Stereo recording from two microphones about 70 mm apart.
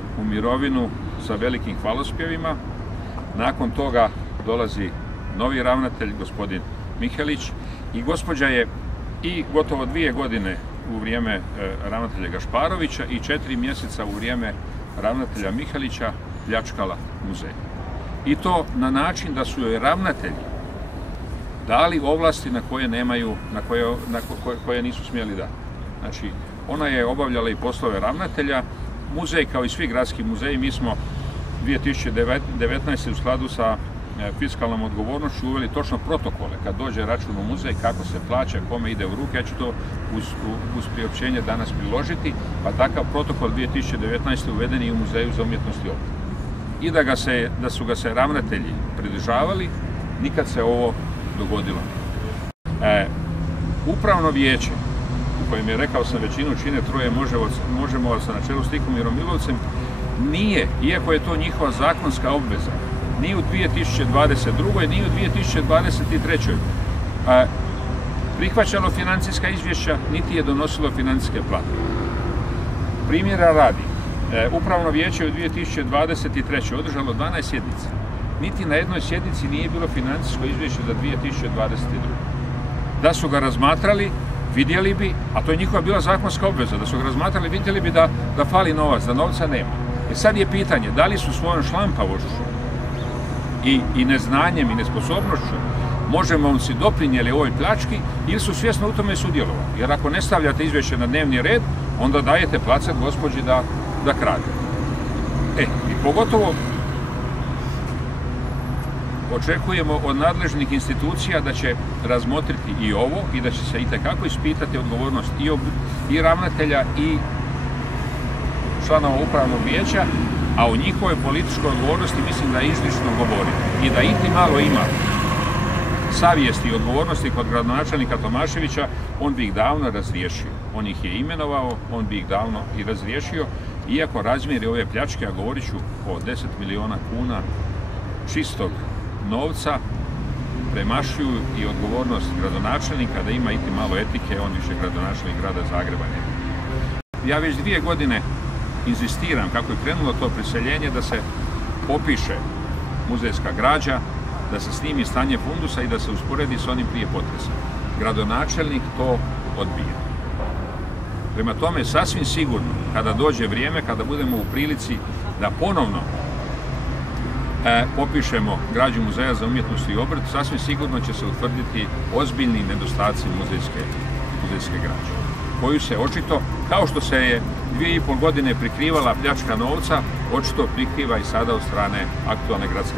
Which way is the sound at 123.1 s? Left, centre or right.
Centre.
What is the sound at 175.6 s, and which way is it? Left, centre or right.
Speech, centre.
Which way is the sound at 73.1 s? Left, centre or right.
Centre.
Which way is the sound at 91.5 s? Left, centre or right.
Centre.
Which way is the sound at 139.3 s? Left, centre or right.
Centre.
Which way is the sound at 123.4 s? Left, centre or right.
Centre.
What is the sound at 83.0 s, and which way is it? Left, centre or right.
Speech, centre.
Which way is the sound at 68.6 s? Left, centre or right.
Centre.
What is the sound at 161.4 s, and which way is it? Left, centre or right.
Speech, centre.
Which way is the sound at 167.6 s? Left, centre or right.
Centre.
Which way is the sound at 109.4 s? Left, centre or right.
Centre.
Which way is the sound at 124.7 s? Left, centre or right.
Right.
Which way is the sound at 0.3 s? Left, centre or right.
Centre.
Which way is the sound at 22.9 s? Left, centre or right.
Centre.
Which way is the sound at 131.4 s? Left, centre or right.
Centre.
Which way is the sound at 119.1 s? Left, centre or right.
Left.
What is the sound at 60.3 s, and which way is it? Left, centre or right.
Speech, centre.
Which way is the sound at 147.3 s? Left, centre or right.
Centre.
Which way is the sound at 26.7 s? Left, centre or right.
Centre.